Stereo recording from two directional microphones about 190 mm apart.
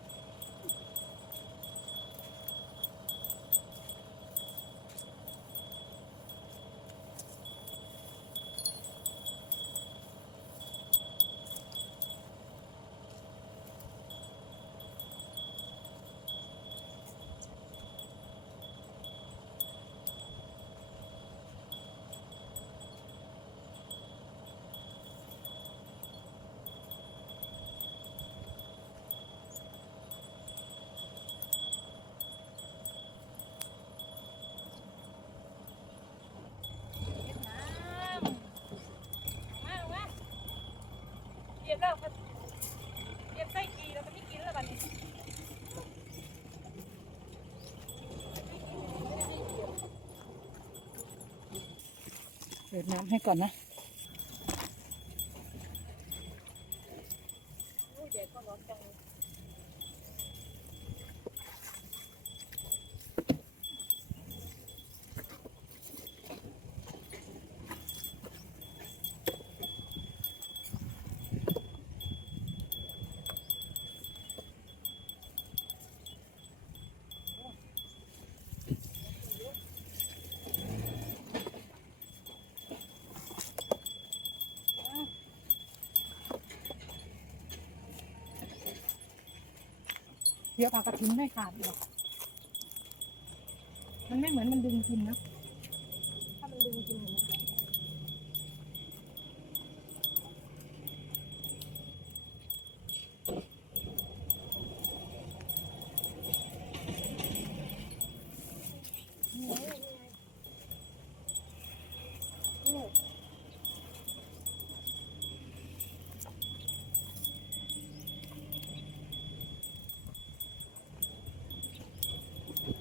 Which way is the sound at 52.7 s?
40° right (ahead or behind).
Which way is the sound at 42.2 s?
25° right (ahead or behind).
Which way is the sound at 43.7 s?
30° right (ahead or behind).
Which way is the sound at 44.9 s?
35° right (ahead or behind).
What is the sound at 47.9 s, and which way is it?
Wind chime, 30° right (ahead or behind).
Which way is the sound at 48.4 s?
30° right (ahead or behind).